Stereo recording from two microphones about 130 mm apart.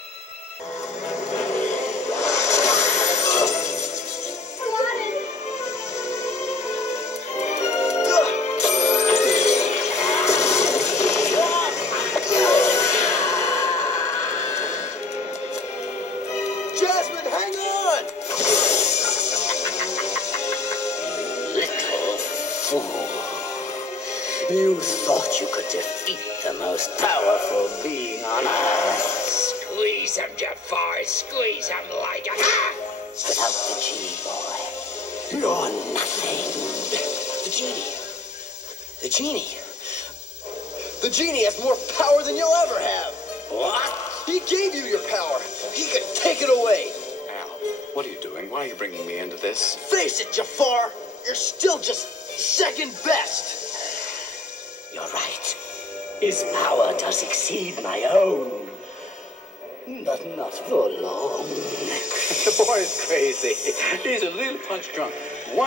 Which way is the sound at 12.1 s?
20° left (ahead or behind).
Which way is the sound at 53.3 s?
25° left (ahead or behind).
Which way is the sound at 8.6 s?
20° left (ahead or behind).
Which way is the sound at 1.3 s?
60° left (ahead or behind).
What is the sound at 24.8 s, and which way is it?
Music, 20° left (ahead or behind).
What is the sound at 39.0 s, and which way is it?
Music, 20° left (ahead or behind).